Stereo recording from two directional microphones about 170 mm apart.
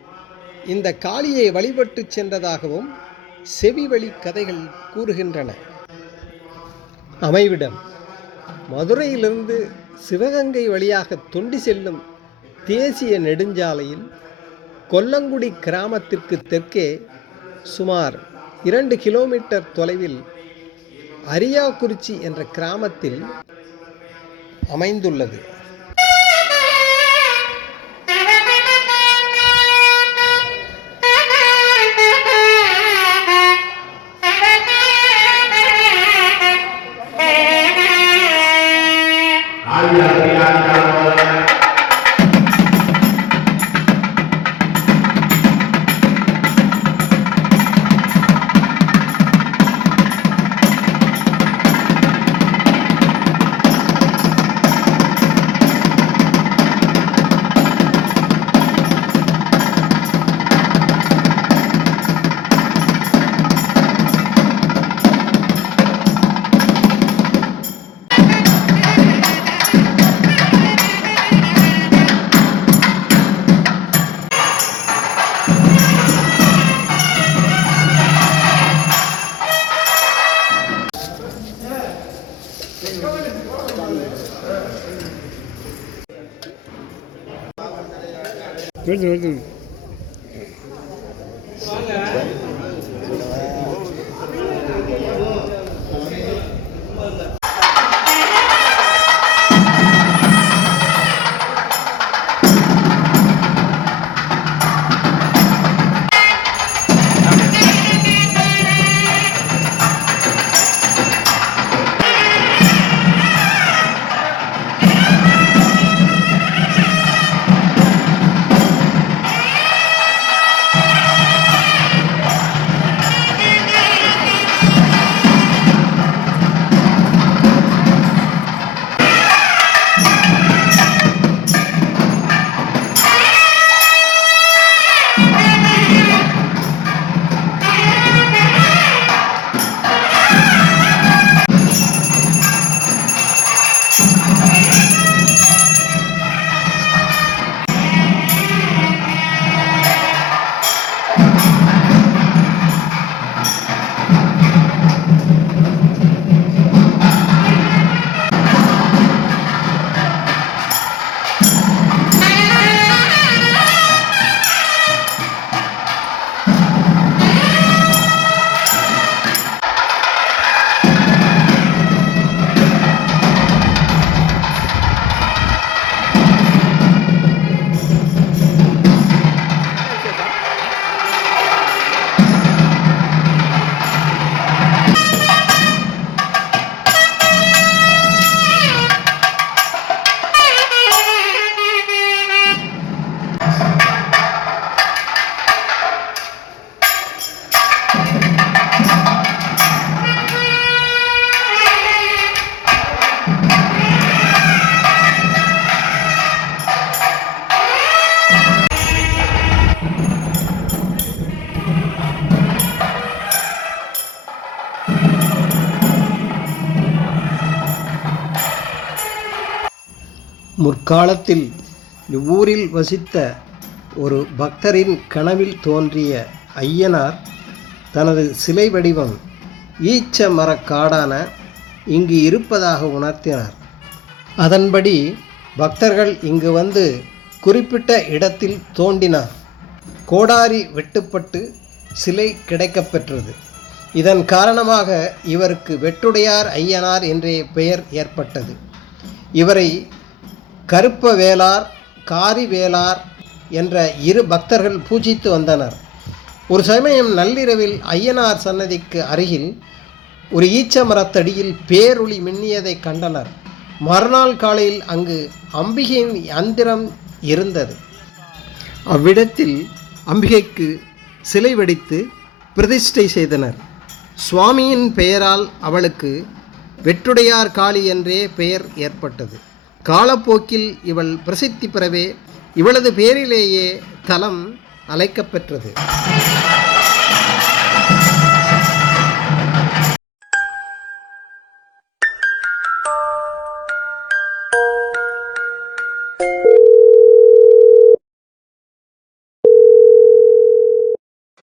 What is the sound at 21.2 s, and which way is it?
Speech, 45° left (ahead or behind).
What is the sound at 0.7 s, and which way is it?
A man's voice, 50° left (ahead or behind).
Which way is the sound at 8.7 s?
40° left (ahead or behind).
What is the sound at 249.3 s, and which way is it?
Speech, 15° left (ahead or behind).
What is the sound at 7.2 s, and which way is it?
Speech, 45° left (ahead or behind).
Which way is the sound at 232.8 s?
15° left (ahead or behind).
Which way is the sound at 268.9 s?
15° left (ahead or behind).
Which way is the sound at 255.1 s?
10° left (ahead or behind).